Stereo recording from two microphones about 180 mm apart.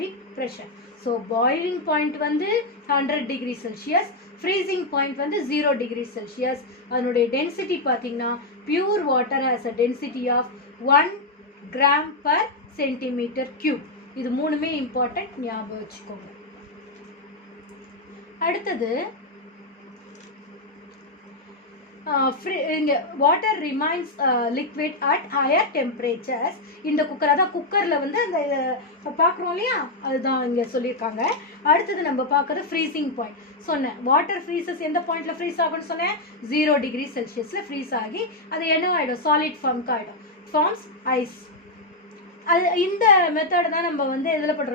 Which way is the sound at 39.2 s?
55° left (ahead or behind).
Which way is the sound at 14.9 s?
60° left (ahead or behind).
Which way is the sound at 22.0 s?
60° left (ahead or behind).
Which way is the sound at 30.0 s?
60° left (ahead or behind).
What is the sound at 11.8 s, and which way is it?
A woman's voice, 55° left (ahead or behind).